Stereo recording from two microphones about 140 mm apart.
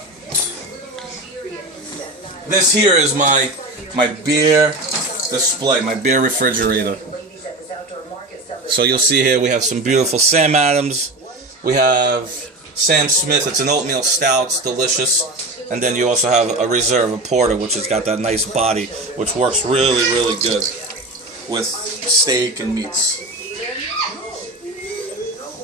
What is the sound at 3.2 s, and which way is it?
Speech, 60° right (ahead or behind).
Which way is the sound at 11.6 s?
80° right.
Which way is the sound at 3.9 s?
30° right (ahead or behind).